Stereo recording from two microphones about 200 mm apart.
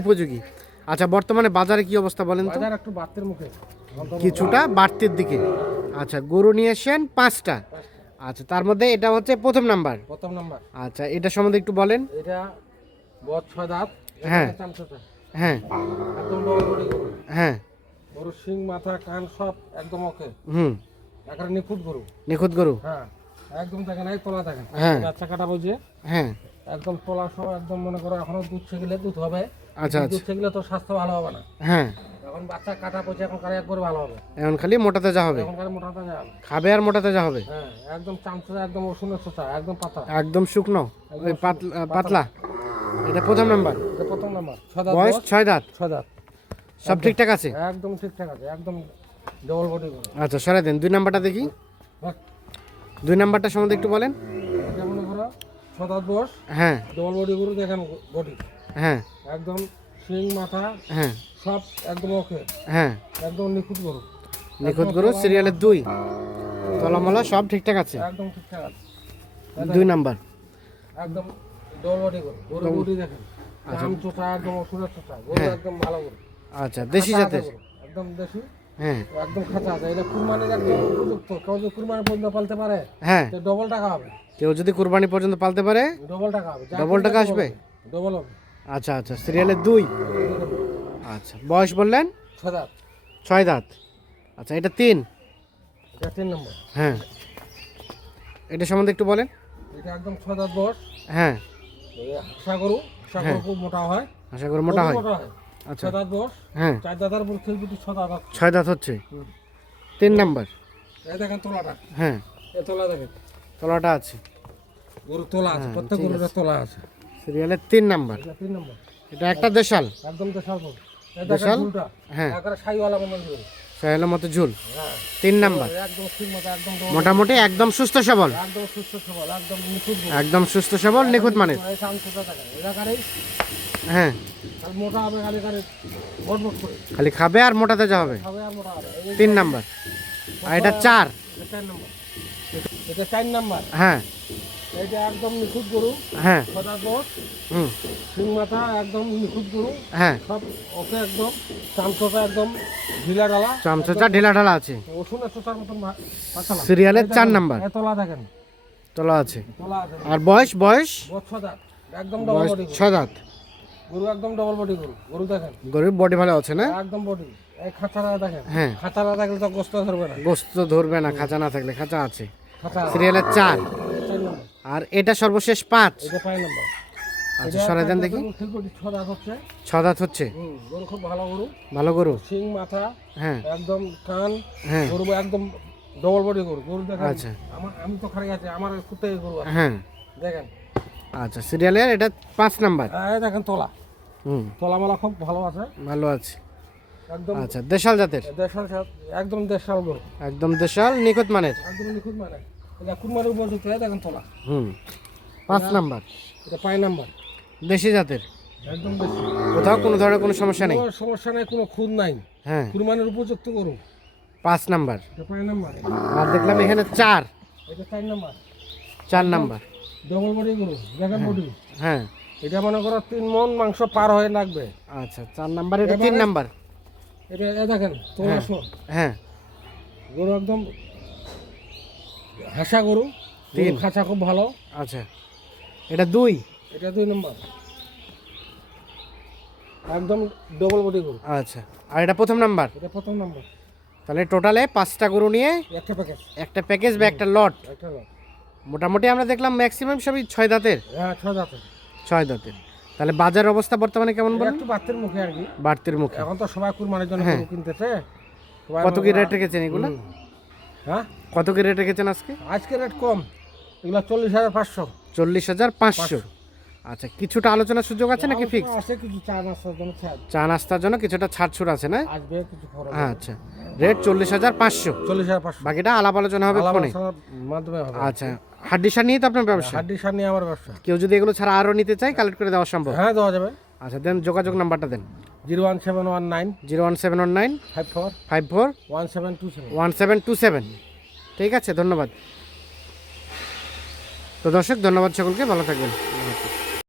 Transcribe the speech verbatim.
উপযোগী। আচ্ছা, বর্তমানে বাজারে কি অবস্থা বলেন তো? বাজার একটু বাড়তির মুখে, কিছুটা বাড়তির দিকে। আচ্ছা, গরু নিয়ে আসেন পাঁচটা। আচ্ছা, তার মধ্যে এটা হচ্ছে প্রথম নাম্বার। প্রথম নাম্বার। আচ্ছা, এটা সম্বন্ধে একটু বলেন। এটা বড় ছয় দাঁত। হ্যাঁ হ্যাঁ একদম নরবড়ি গরু। হ্যাঁ, গরুর শিং মাথা কান সব একদম ওকে। হুম, একেবারে নিখুঁত গরু। নিখুঁত গরু। হ্যাঁ, একদম দেখেন এই তোলা দেখেন। হ্যাঁ, বাচ্চা কাটা বুঝে। হ্যাঁ, একদম তোলা সব একদম মনে করো এখনো দুধ ছেগলে দুধ হবে। আচ্ছা, দুধ ছেগলে তো স্বাস্থ্য ভালো হবে না। হ্যাঁ, এখন বাচ্চা কাটা পচে এখন কারে একবার ভালো হবে। এখন খালি মোটাতে যা হবে। এখন খালি মোটাতে যা হবে। খাবে আর মোটাতে যা হবে। হ্যাঁ, একদম চামচা একদম ওষুনের চোচা একদম পাতলা। একদম শুকনো ওই পাতলা। এটা প্রথম নাম্বার। এটা প্রথম নাম্বার। ছয় দাঁত। বয়স ছয় দাঁত। ছয় দাঁত। সব ঠিকঠাক আছে? একদম ঠিকঠাক আছে, একদম ডবল বডি গরু। আচ্ছা, সরে দেন। দুই নাম্বারটা দেখি। দুই নাম্বারটা সম্বন্ধে একটু বলেন। এটা মনে করো ছয় দাঁত বয়স। হ্যাঁ, ডবল বডি গরু দেখেন বডি। হ্যাঁ, একদম শিং মাথা। হ্যাঁ, সব একদম ওকে। হ্যাঁ, একদম নিখুঁত গরু। নিখুঁত গরু, সিরিয়ালের দুই। তলামলা সব ঠিকঠাক আছে? একদম ঠিকঠাক আছে। দুই নাম্বার একদম ডবল বডি গরু। গরু বডি দেখেন, চাম চোটা একদম ওষুধের চোটা গরু, একদম ভালো গরু। আচ্ছা, দেশি জাতের একদম দেশি। হ্যাঁ, একদম খাঁচা আছে। এটা কুরবানির একদম উপযুক্ত। কেউ যদি কুরবানি পর্যন্ত পালতে পারে, হ্যাঁ, তো ডবল টাকা হবে। কেউ যদি কুরবানি পর্যন্ত পালতে পারে ডবল টাকা হবে। ডবল টাকা আসবে, ডবল হবে। আচ্ছা আচ্ছা, সিরিয়ালের দুই। আচ্ছা, বয়স বললেন ছয় দাঁত। ছয় দাঁত। আচ্ছা, এটা তিন। এটা তিন নম্বর। হ্যাঁ, এটা সম্বন্ধে একটু বলেন। এটা একদম ছয় দাঁত বয়স। হ্যাঁ, হাসা গরু। হাসা গরু খুব মোটা হয়। হাসা গরু মোটা হয়। আচ্ছা, ছয় দাঁত বয়স। হ্যাঁ, চার দাঁতের উপর খেলবি ছয় দাঁত। ছয় দাঁত হচ্ছে তিন নাম্বার। এই দেখেন তোলাটা। হ্যাঁ, এই তোলা দেখেন, তোলাটা আছে। গরু তোলা আছে, প্রত্যেক গরুর তোলা আছে। সিরিয়ালের তিন নাম্বার। এটা তিন নাম্বার। এটা একটা দেশাল। একদম দেশাল গরু। এই দেখেন ঝুলটা। হ্যাঁ, একবারে শাইওয়ালা মতো ঝুল। শাইওয়ালা মতো ঝুল। হ্যাঁ, তিন নাম্বার। একদম ঠিক মতো একদম মোটামুটি একদম সুস্থ সবল। একদম সুস্থ সবল, একদম নিখুঁত গরু। একদম সুস্থ সবল নিখুঁত মানে। এই চামচটা দেখেন, এরা কারে। হ্যাঁ, খালি মোটা হবে, খালি খালি বটবট করে। খালি খাবে আর মোটাতে যা হবে। খাবে আর মোটা হবে। তিন নাম্বার। আর এটা চার। এটা চার নাম্বার। এটা চার নাম্বার। হ্যাঁ, এটা একদম নিখুঁত গরু। হ্যাঁ, ছয় বয়স। হুম, শিং মাথা একদম নিখুঁত গরু। হ্যাঁ, সব ওকে একদম চামচটা একদম ঢিলা ঢালা। চামচটা ঢিলা ঢালা আছে। ওষুনের চোচার মতন পাতলা। সিরিয়ালের চার নাম্বার। এই তোলা দেখেন, তোলা আছে। তোলা আছে। আর বয়স বয়স ছয় দাঁত। একদম ডবল বডি। ছয় দাঁত গরু, একদম ডবল বডি গরু। গরু দেখেন, গরুর বডি ভালো আছে না? একদম বডি। এই খাঁচাটা দেখেন। হ্যাঁ, খাঁচাটা থাকলে তো গোস্ত ধরবে না। গোস্ত ধরবে না খাঁচা না থাকলে। খাঁচা আছে। সিরিয়ালের চার। আর এটা সর্বশেষ পাঁচ। এটা পাঁচ নাম্বার। আচ্ছা, সরাই দেন দেখি। ছয় দাঁত হচ্ছে। ছয় দাঁত হচ্ছে। হুম, গরু খুব ভালো গরু। ভালো গরু। শিং মাথা। হ্যাঁ, একদম কান। হ্যাঁ, গরু একদম ডবল বডি গরু। গরু দেখেন। আচ্ছা, আমার আমি তো খারাই আছে, আমার কুত্তে গরু আছে। হ্যাঁ, দেখেন। আচ্ছা, সিরিয়ালের এটা পাঁচ নাম্বার। এই দেখেন তোলা। হুম, তোলামালা খুব ভালো আছে। ভালো আছে একদম। আচ্ছা, দেশাল জাতের। দেশাল জাত, একদম দেশাল গরু। একদম দেশাল নিখুঁত মানের। একদম নিখুঁত মানের। এটা কুরবানির উপযুক্ত। দেখেন তোলা। হুম, পাঁচ নাম্বার। এটা পাঁচ নাম্বার। দেশি জাতের। একদম দেশি। কোথাও কোনো ধরনের কোনো সমস্যা নেই। কোনো সমস্যা নাই, কোনো খুদ নাই। হ্যাঁ, কুরবানির উপযুক্ত গরু। পাঁচ নাম্বার। এটা পাঁচ নাম্বার। আর দেখলাম এখানে চার। এটা চার নাম্বার। চার নাম্বার। ডবল বডি গরু। দেখেন বডি। হ্যাঁ, এটা মনে করো তিন মণ মাংস পার হয়ে লাগবে। আচ্ছা, চার নাম্বার। এটা তিন নাম্বার। এটা এই দেখেন তোলা। হ্যাঁ, গরু একদম হাসা গরু। তিন। খাঁচা খুব ভালো। আচ্ছা, এটা দুই। এটা দুই নাম্বার। একদম ডবল বডি গরু। আচ্ছা, আর এটা প্রথম নাম্বার। এটা প্রথম নাম্বার। তাহলে টোটালে পাঁচটা গরু নিয়ে একটা প্যাকেজ। একটা প্যাকেজ বা একটা লট। একটা লট। মোটামুটি আমরা দেখলাম ম্যাক্সিমাম সবই ছয় দাঁতের। হ্যাঁ, ছয় দাঁতের। ছয় দাঁতের। তাহলে বাজার অবস্থা বর্তমানে কেমন বলেন? একটু বাড়তির মুখে আর কি। বাড়তির মুখে। এখন তো সবাই কুরবানির জন্য গরু কিনতেছে। কত কি রেট রেখেছেন এগুলো? হ্যাঁ, কত কি রেট রেখেছেন আজকে? আজকে রেট কম, এগুলো চল্লিশ হাজার পাঁচশো। চল্লিশ হাজার পাঁচশো। আচ্ছা, কিছুটা আলোচনার সুযোগ আছে নাকি ফিক্স আছে? কিছু চা নাস্তার জন্য ছাড়। চা নাস্তার জন্য কিছুটা ছাড়ছুড় আছে না? আসবে কিছু খরচ। আচ্ছা, রেট চল্লিশ হাজার পাঁচশো। চল্লিশ হাজার পাঁচশো। বাকিটা আলাপ আলোচনা হবে ফোনে মাধ্যমে হবে। আচ্ছা, হাড্ডিসার নিয়ে তো আপনার ব্যবসা? হাড্ডিসার নিয়ে আমার ব্যবসা। কেউ যদি এগুলো ছাড়া আরও নিতে চায় কালেক্ট করে দেওয়া সম্ভব? হ্যাঁ, দেওয়া যাবে। আচ্ছা, দেন যোগাযোগ নাম্বারটা দেন। Zero one seven one nine. Zero one seven one nine five four five four one seven two seven one seven two seven. ঠিক আছে, ধন্যবাদ। তো দর্শক, ধন্যবাদ সকলকে, ভালো থাকবেন।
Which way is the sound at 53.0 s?
Centre (ahead or behind).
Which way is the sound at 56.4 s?
Centre (ahead or behind).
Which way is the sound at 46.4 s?
5° left (ahead or behind).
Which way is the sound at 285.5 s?
5° right (ahead or behind).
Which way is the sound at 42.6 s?
50° right (ahead or behind).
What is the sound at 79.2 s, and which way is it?
Speech, 15° right (ahead or behind).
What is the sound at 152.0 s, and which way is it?
Speech, 25° left (ahead or behind).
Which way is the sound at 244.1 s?
Centre (ahead or behind).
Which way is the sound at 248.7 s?
Centre (ahead or behind).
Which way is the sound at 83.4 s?
20° right (ahead or behind).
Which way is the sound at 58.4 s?
Centre (ahead or behind).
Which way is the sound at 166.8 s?
10° right (ahead or behind).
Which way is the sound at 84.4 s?
Centre (ahead or behind).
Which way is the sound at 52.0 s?
10° left (ahead or behind).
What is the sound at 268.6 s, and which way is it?
Speech, 35° right (ahead or behind).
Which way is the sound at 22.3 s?
Centre (ahead or behind).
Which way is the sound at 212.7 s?
60° left (ahead or behind).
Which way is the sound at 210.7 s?
60° left (ahead or behind).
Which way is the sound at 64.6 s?
Centre (ahead or behind).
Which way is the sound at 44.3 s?
30° right (ahead or behind).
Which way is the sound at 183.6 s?
25° left (ahead or behind).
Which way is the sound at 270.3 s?
Centre (ahead or behind).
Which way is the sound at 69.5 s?
5° right (ahead or behind).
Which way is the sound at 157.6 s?
15° right (ahead or behind).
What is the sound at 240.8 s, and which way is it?
Speech, 20° right (ahead or behind).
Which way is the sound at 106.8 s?
30° left (ahead or behind).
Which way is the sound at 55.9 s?
15° left (ahead or behind).